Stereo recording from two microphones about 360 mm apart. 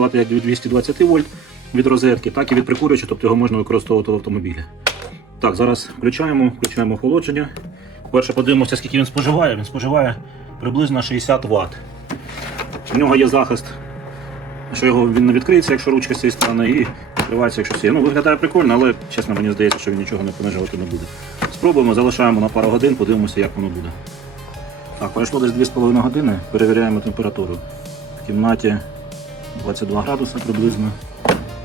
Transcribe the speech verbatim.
від двісті двадцять вольт від розетки, так і від прикурювача, тобто його можна використовувати в автомобілі. Так, зараз включаємо, включаємо охолодження. Перше подивимося, скільки він споживає. Він споживає приблизно шістдесят ватт. У нього є захист, що його він не відкриється, якщо ручка з цієї сторони, і відкривається, якщо сіє. Ну, виглядає прикольно, але, чесно, мені здається, що він нічого не понижувати не буде. Спробуємо, залишаємо на пару годин, подивимося, як воно буде. Так, пройшло десь дві з половиною години, перевіряємо температуру. В кімнаті двадцять два градуси приблизно.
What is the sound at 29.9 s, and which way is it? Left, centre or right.
Speech, centre.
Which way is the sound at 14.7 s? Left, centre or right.
Right.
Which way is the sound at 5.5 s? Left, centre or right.
Centre.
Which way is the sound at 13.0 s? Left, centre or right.
Centre.